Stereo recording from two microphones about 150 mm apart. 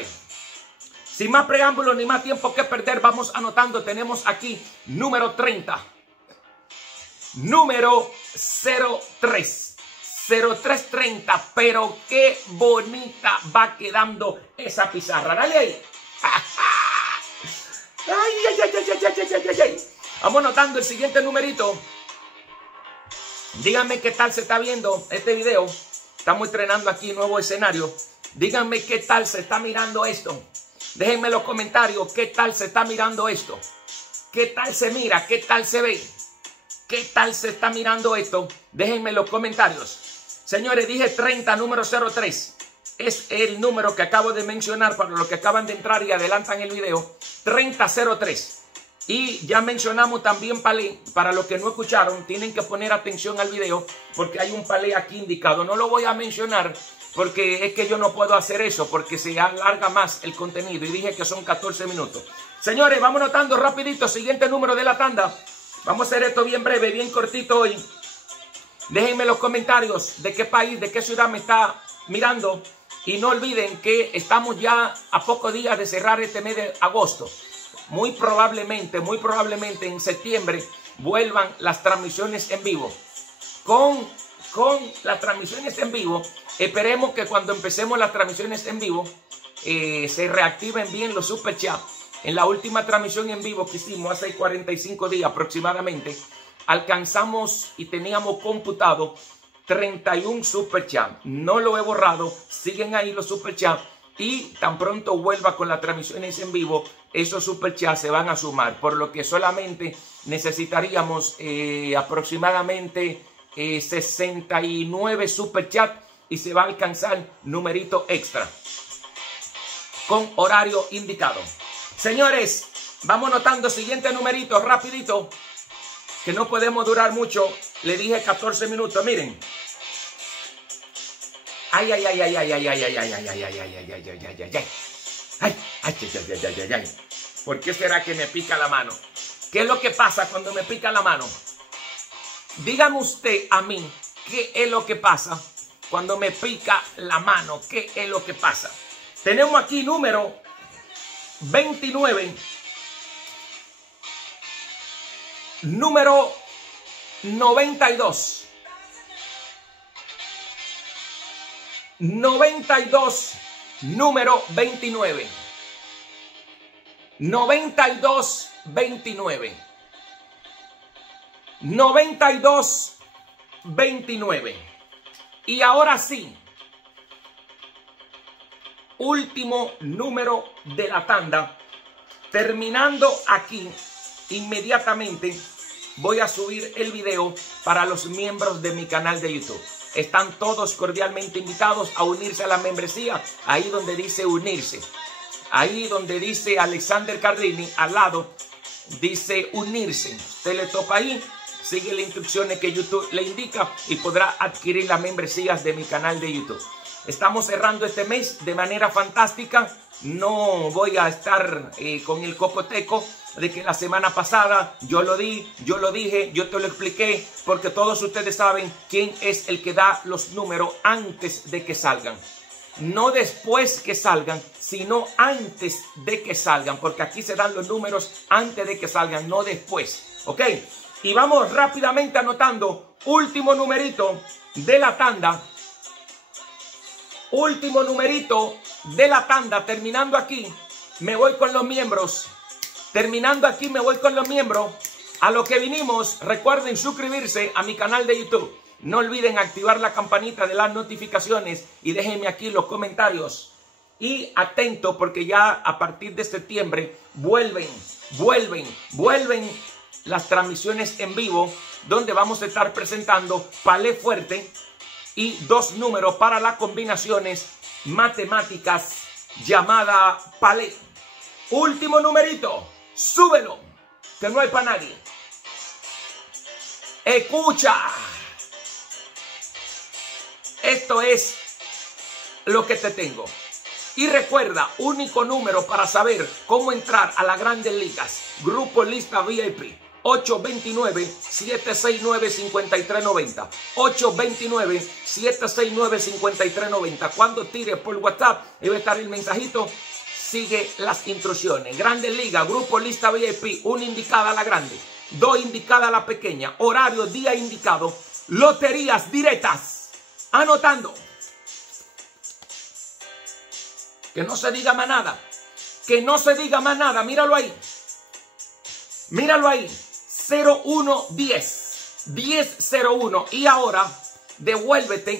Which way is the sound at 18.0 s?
Centre (ahead or behind).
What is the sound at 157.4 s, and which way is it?
Speech, 10° left (ahead or behind).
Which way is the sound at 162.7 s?
20° left (ahead or behind).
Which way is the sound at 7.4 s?
10° left (ahead or behind).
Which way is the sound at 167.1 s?
Centre (ahead or behind).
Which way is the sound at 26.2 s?
5° left (ahead or behind).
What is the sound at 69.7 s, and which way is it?
A man's voice, 10° left (ahead or behind).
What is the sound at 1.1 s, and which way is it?
Speech, 10° left (ahead or behind).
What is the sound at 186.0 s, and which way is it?
Speech, 10° left (ahead or behind).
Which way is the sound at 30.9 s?
5° left (ahead or behind).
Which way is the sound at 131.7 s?
15° left (ahead or behind).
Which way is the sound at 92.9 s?
5° left (ahead or behind).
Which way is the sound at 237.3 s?
25° left (ahead or behind).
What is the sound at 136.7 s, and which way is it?
Speech, 10° left (ahead or behind).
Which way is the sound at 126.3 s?
5° left (ahead or behind).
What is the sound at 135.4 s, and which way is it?
Music, 10° left (ahead or behind).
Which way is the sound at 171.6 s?
5° left (ahead or behind).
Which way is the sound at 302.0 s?
5° left (ahead or behind).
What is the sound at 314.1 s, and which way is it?
Speech, centre (ahead or behind).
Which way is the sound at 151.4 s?
10° left (ahead or behind).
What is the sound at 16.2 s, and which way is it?
Music, 10° left (ahead or behind).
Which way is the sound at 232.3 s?
10° left (ahead or behind).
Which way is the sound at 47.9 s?
Centre (ahead or behind).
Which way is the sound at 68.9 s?
5° left (ahead or behind).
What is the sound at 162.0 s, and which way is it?
A man's voice, 20° left (ahead or behind).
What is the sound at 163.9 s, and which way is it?
Speech, 5° left (ahead or behind).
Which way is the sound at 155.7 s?
15° left (ahead or behind).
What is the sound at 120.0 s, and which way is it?
Speech, 5° left (ahead or behind).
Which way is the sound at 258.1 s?
5° left (ahead or behind).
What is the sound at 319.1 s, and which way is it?
Speech, 5° left (ahead or behind).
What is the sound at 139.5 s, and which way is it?
Speech, centre (ahead or behind).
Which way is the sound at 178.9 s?
5° left (ahead or behind).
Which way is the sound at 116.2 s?
10° left (ahead or behind).